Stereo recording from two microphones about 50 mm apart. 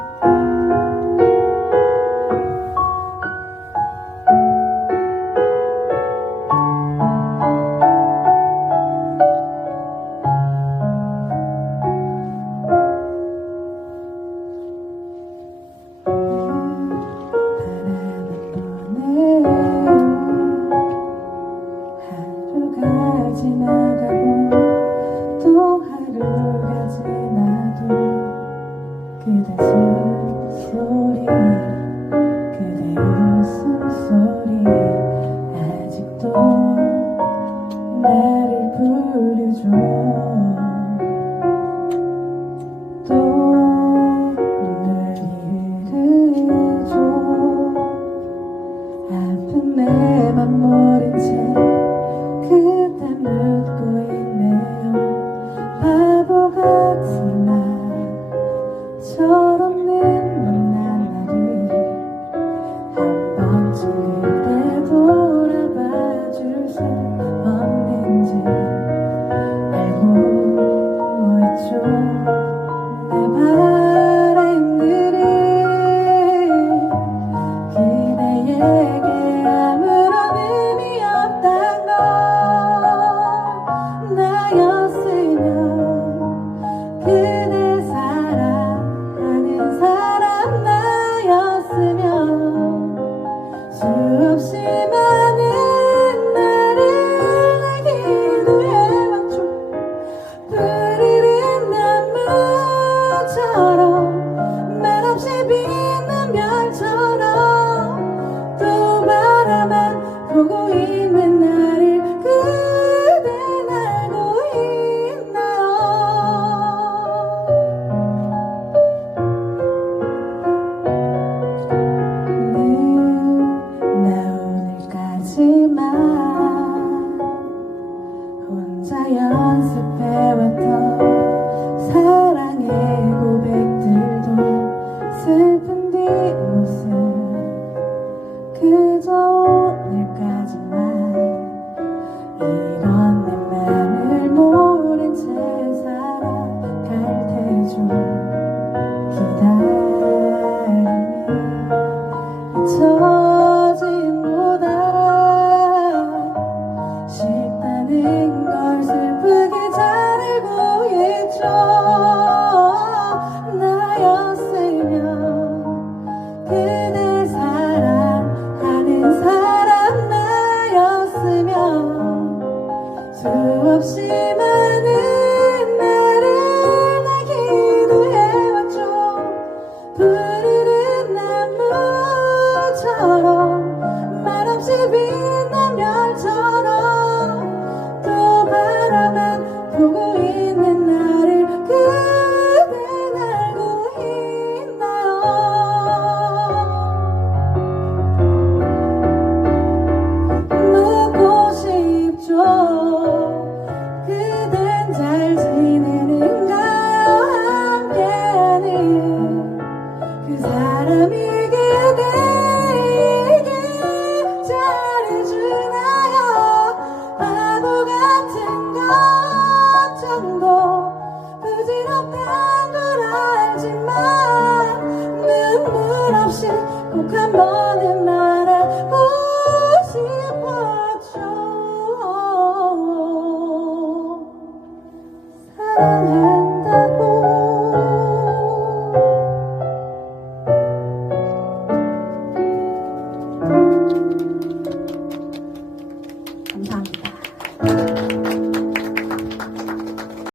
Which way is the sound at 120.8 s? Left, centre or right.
Left.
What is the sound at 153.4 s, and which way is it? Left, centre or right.
Music, left.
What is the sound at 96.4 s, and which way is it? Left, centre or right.
Music, right.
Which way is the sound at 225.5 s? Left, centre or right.
Left.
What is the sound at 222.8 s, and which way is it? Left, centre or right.
Music, left.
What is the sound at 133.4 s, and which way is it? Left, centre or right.
Music, left.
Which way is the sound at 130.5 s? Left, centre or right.
Left.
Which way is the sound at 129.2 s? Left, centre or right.
Left.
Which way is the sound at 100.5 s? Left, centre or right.
Left.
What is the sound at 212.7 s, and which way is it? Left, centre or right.
Music, left.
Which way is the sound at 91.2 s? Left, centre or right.
Left.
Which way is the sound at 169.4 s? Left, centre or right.
Left.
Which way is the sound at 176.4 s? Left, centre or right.
Right.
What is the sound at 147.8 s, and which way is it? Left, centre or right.
Music, centre.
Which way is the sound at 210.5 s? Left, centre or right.
Left.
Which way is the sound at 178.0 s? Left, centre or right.
Left.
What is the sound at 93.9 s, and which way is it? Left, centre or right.
Music, left.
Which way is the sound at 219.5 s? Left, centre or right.
Right.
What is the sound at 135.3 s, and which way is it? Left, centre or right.
Music, left.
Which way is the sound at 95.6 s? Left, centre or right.
Left.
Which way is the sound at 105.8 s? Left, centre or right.
Centre.